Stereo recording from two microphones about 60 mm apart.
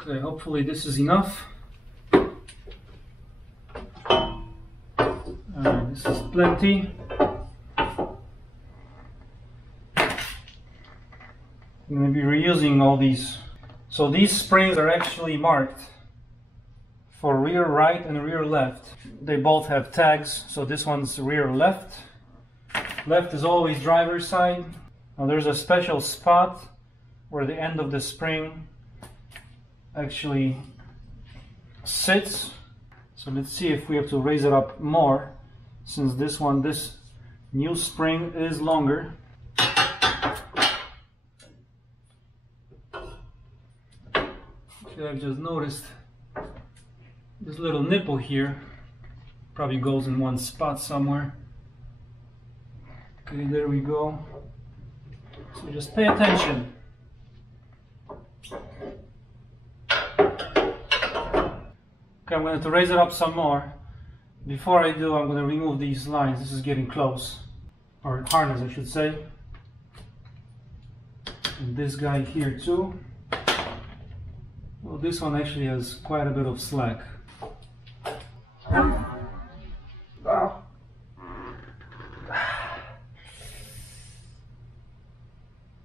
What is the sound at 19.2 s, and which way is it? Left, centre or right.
A man's voice, left.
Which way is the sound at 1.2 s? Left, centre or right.
Centre.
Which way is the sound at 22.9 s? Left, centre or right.
Left.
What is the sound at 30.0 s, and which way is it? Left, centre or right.
Speech, left.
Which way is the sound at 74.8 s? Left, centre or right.
Centre.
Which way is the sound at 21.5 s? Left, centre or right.
Left.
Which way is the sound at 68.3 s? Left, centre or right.
Centre.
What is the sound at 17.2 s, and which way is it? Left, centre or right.
A man's voice, left.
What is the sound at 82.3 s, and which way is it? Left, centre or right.
Dog, left.